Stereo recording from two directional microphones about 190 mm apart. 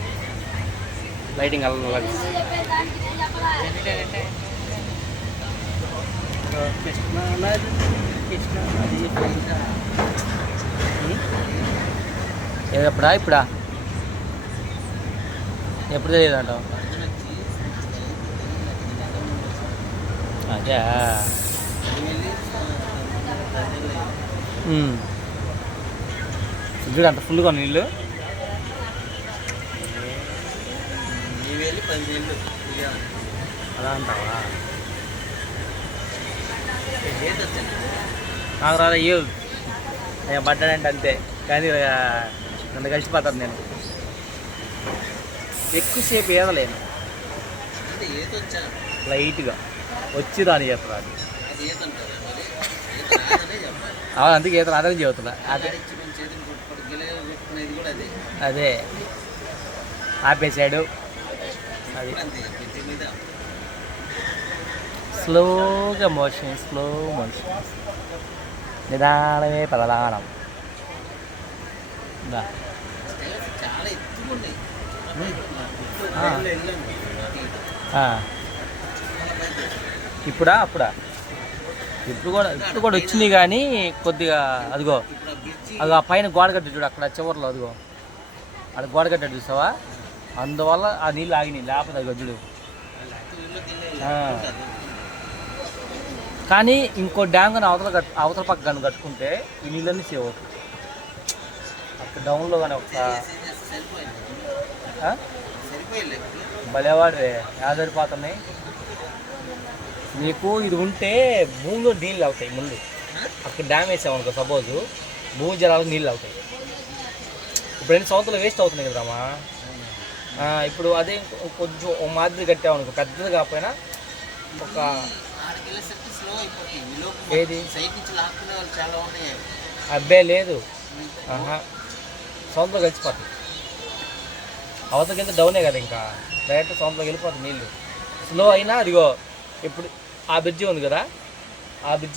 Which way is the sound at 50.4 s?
15° right (ahead or behind).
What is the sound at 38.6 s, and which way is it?
Speech, 5° left (ahead or behind).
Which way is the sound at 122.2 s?
10° left (ahead or behind).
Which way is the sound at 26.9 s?
15° right (ahead or behind).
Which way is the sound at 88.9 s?
15° right (ahead or behind).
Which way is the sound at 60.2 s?
15° right (ahead or behind).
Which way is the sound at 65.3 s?
15° right (ahead or behind).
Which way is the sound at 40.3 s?
10° right (ahead or behind).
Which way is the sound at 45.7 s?
15° right (ahead or behind).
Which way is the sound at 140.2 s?
Centre (ahead or behind).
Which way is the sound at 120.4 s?
10° left (ahead or behind).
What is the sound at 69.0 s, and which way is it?
Mantra, 15° right (ahead or behind).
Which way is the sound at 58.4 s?
20° right (ahead or behind).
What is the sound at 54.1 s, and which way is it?
A man's voice, 20° right (ahead or behind).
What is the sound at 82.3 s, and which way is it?
A man's voice, 5° right (ahead or behind).